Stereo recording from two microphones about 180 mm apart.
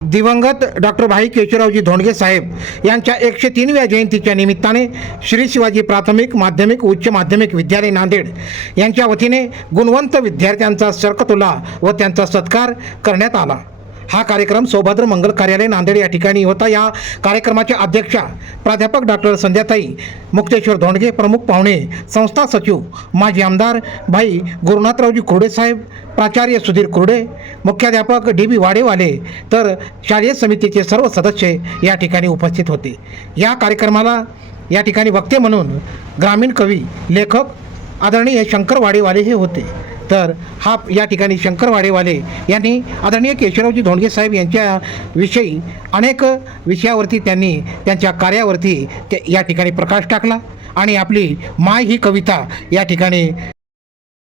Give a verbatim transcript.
दिवंगत डॉक्टर भाई केशवरावजी धोंडगे साहेब यांच्या एकशे तीनव्या जयंतीच्या निमित्ताने श्री शिवाजी प्राथमिक माध्यमिक उच्च माध्यमिक विद्यालय नांदेड यांच्या वतीने गुणवंत विद्यार्थ्यांचा सरकतुला व त्यांचा सत्कार करण्यात आला। हा कार्यक्रम सौभद्र मंगल कार्यालय नांदेड या ठिकाणी होता। या कार्यक्रमाच्या अध्यक्षा प्राध्यापक डॉक्टर संध्याताई मुक्तेश्वर धोंडगे, प्रमुख पाहुणे संस्था सचिव माजी आमदार भाई गुरुनाथरावजी कुर्डे साहेब, प्राचार्य सुधीर कुर्डे, मुख्याध्यापक डी बी वाडेवाले तर शालेय समितीचे सर्व सदस्य या ठिकाणी उपस्थित होते। या कार्यक्रमाला या ठिकाणी वक्ते म्हणून ग्रामीण कवी लेखक आदरणीय शंकर वाडेवाले हे होते। तर हा या ठिकाणी शंकर वाडेवाले यांनी आदरणीय केशवरावजी धोंडगे साहेब यांच्या विषयी अनेक विषयावरती त्यांनी त्यांच्या कार्यावरती या ठिकाणी प्रकाश टाकला आणि आपली माय ही कविता या ठिकाणी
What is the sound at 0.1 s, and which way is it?
A man's voice, 40° right (ahead or behind).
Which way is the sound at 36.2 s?
40° right (ahead or behind).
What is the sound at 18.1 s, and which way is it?
A man's voice, 35° right (ahead or behind).